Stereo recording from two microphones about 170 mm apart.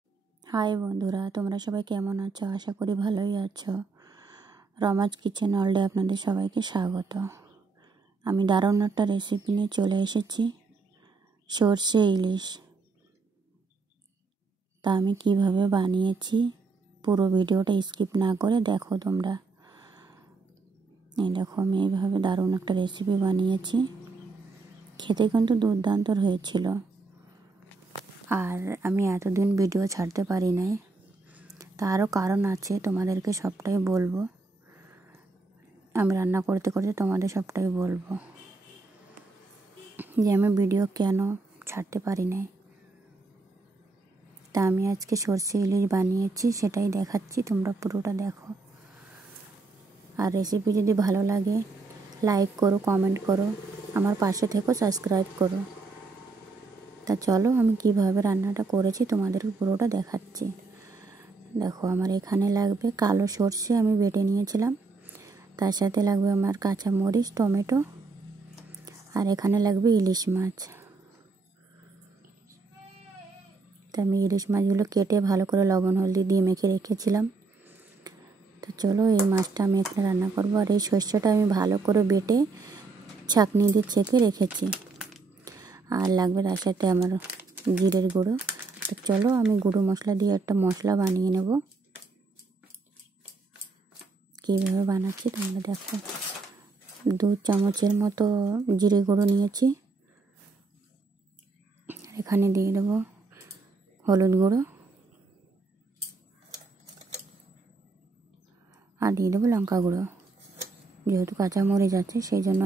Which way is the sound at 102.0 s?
20° right (ahead or behind).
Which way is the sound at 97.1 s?
25° right (ahead or behind).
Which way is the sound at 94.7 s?
15° right (ahead or behind).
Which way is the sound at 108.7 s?
20° right (ahead or behind).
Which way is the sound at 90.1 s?
20° right (ahead or behind).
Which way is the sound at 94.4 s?
25° right (ahead or behind).